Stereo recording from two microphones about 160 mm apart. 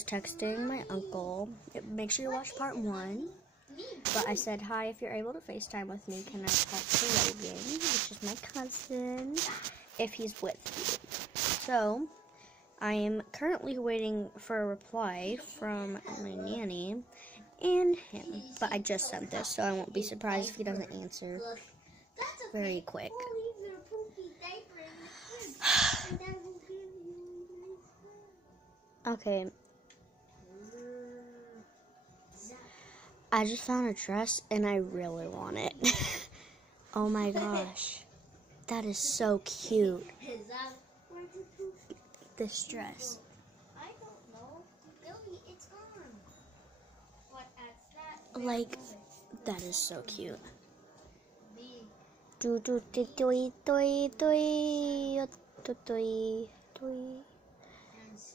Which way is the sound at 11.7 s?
5° left (ahead or behind).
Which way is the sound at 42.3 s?
15° right (ahead or behind).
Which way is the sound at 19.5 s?
5° right (ahead or behind).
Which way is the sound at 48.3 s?
5° right (ahead or behind).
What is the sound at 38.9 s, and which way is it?
A woman's voice, centre (ahead or behind).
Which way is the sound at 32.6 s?
5° left (ahead or behind).